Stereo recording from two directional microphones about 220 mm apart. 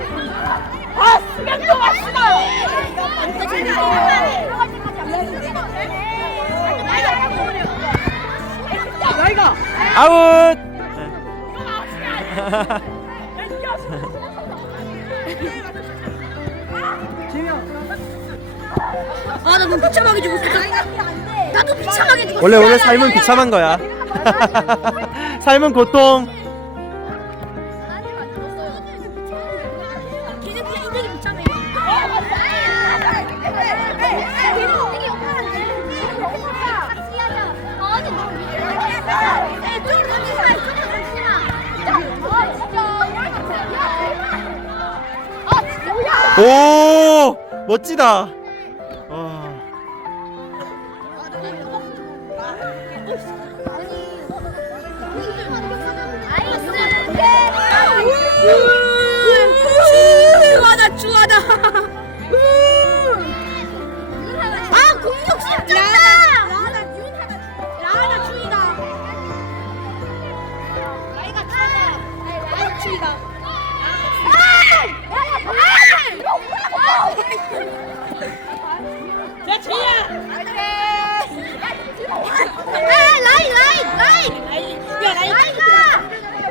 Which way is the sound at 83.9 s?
55° right (ahead or behind).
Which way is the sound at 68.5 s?
55° right (ahead or behind).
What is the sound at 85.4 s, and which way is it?
Run, 50° right (ahead or behind).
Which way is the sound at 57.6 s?
50° right (ahead or behind).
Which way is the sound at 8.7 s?
25° left (ahead or behind).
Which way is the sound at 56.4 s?
60° right (ahead or behind).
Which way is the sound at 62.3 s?
50° right (ahead or behind).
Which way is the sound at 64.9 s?
55° right (ahead or behind).